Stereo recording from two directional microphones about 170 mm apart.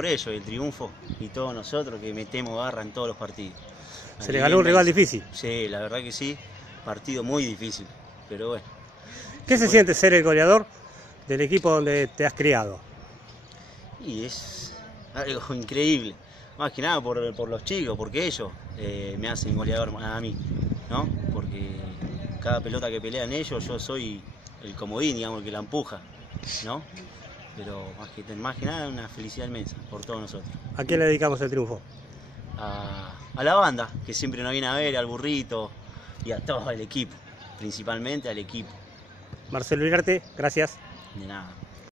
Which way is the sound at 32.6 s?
Centre (ahead or behind).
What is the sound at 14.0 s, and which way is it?
Speech, 5° left (ahead or behind).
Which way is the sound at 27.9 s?
5° left (ahead or behind).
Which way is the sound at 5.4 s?
Centre (ahead or behind).